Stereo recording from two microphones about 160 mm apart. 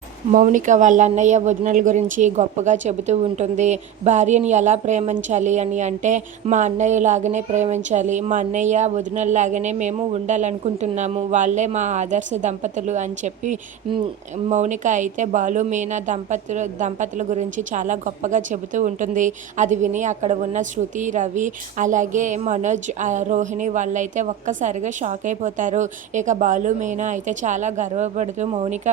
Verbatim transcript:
మౌనిక వాళ్ళ అన్నయ్య వదినల గురించి గొప్పగా చెబుతూ ఉంటుంది. భార్యని ఎలా ప్రేమించాలి అని అంటే మా అన్నయ్య లాగానే ప్రేమించాలి, మా అన్నయ్య వదినల్లాగానే మేము ఉండాలనుకుంటున్నాము, వాళ్ళే మా ఆదర్శ దంపతులు అని చెప్పి మౌనిక అయితే బాలు మీనా దంపతులు దంపతుల గురించి చాలా గొప్పగా చెబుతూ ఉంటుంది. అది విని అక్కడ ఉన్న శృతి, రవి అలాగే మనోజ్, రోహిణి వాళ్ళైతే ఒక్కసారిగా షాక్ అయిపోతారు. ఇక బాలు మీనా అయితే చాలా గర్వపడుతూ మౌనిక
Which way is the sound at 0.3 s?
55° right (ahead or behind).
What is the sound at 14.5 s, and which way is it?
A woman's voice, 50° right (ahead or behind).